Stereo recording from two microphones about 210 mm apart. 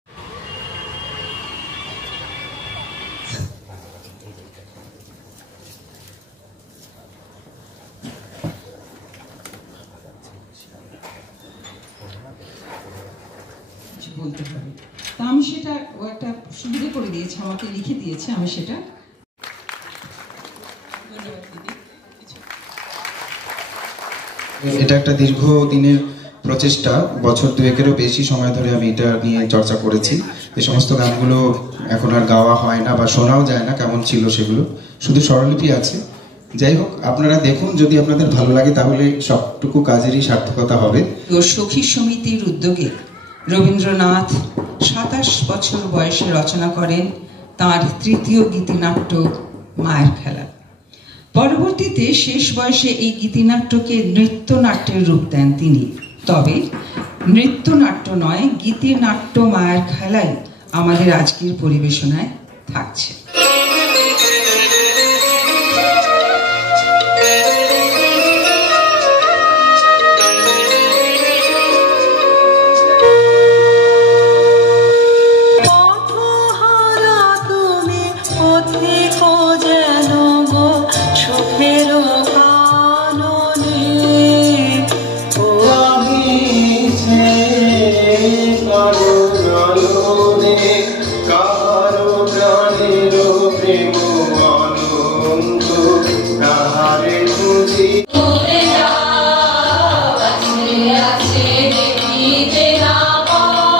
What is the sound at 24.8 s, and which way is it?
A man's voice, 55° right (ahead or behind).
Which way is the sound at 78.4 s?
65° right (ahead or behind).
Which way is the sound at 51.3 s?
55° right (ahead or behind).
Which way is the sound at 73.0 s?
60° right (ahead or behind).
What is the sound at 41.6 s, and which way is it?
A man's voice, 55° right (ahead or behind).